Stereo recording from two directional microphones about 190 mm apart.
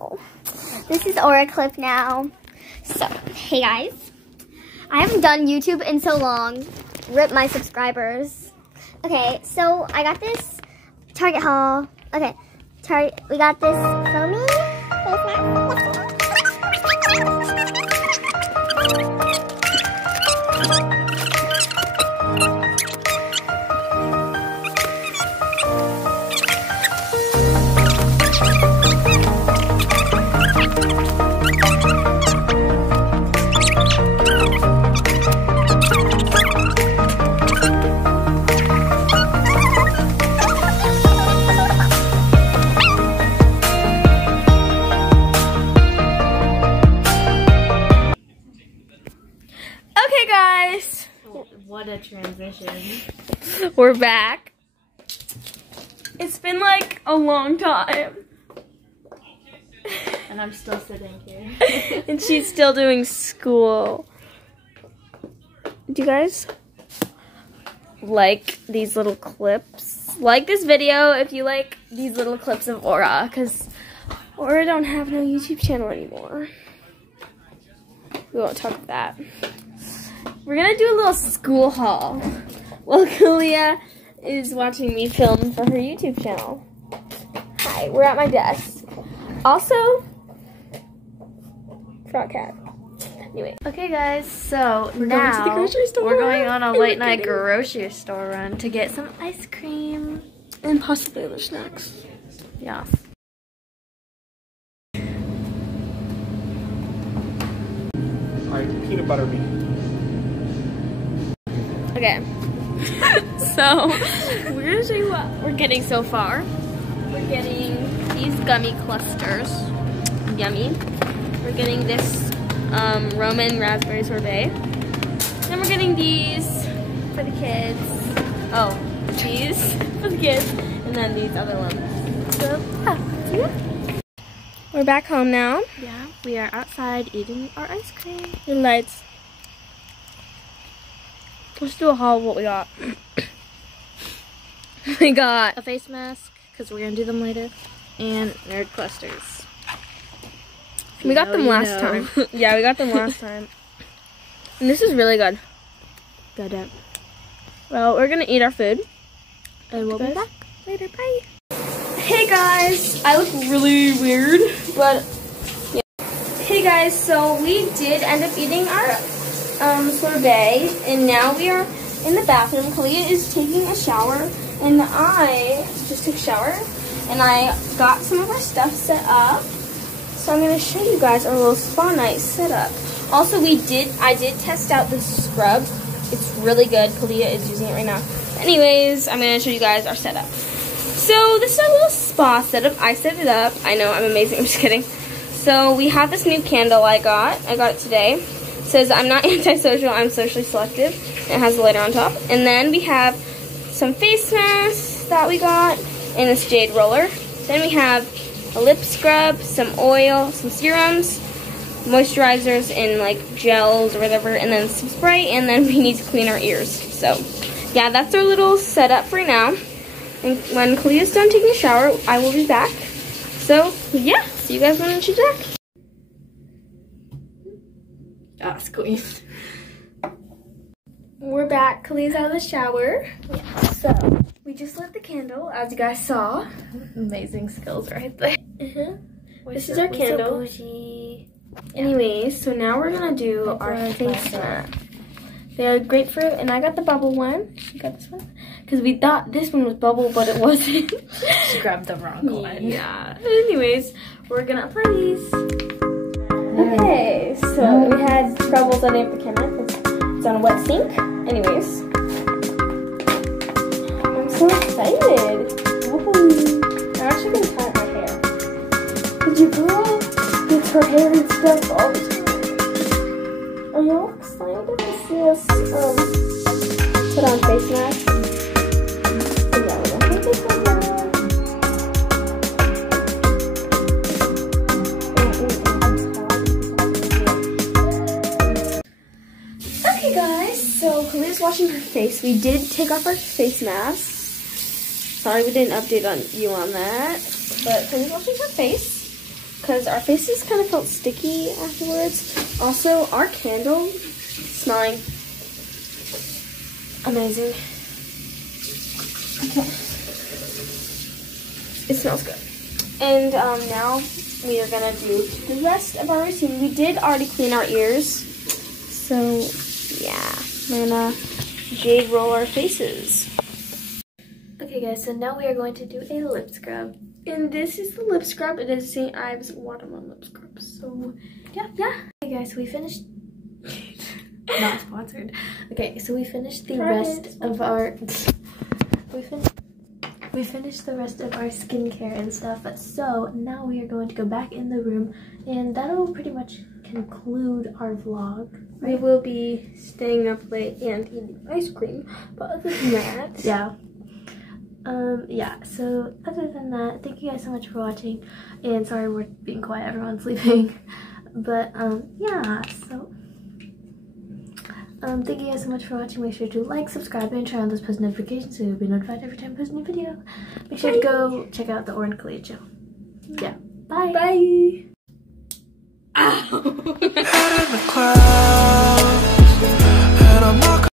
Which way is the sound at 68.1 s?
Centre (ahead or behind).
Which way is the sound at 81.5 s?
Centre (ahead or behind).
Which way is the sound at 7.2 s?
10° right (ahead or behind).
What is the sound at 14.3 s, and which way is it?
Music, centre (ahead or behind).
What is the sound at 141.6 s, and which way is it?
A woman's voice, 5° left (ahead or behind).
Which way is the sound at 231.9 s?
10° left (ahead or behind).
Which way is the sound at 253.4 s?
Centre (ahead or behind).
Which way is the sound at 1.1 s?
10° right (ahead or behind).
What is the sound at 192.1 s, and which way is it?
A woman's voice, 5° right (ahead or behind).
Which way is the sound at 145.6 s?
20° right (ahead or behind).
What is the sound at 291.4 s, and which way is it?
Sizzle, 10° right (ahead or behind).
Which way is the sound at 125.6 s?
5° left (ahead or behind).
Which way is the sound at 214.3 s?
Centre (ahead or behind).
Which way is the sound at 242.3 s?
15° left (ahead or behind).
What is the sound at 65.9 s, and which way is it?
Speech, centre (ahead or behind).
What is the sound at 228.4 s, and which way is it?
Speech, 65° right (ahead or behind).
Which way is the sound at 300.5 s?
5° left (ahead or behind).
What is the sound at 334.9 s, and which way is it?
A woman's voice, 15° right (ahead or behind).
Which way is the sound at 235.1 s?
5° left (ahead or behind).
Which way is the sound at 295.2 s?
5° right (ahead or behind).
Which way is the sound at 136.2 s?
20° right (ahead or behind).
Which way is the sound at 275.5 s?
Centre (ahead or behind).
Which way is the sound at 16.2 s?
5° right (ahead or behind).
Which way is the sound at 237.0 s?
15° right (ahead or behind).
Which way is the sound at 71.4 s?
5° right (ahead or behind).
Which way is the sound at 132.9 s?
Centre (ahead or behind).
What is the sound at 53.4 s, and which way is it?
Speech, 10° right (ahead or behind).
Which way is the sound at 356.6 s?
5° right (ahead or behind).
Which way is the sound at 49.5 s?
5° left (ahead or behind).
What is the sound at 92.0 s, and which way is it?
A woman's voice, 10° left (ahead or behind).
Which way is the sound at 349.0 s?
10° left (ahead or behind).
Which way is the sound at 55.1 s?
30° left (ahead or behind).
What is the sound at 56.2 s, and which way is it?
Speech, 5° left (ahead or behind).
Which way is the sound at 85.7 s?
10° right (ahead or behind).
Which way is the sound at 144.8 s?
5° left (ahead or behind).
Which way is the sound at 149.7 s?
35° right (ahead or behind).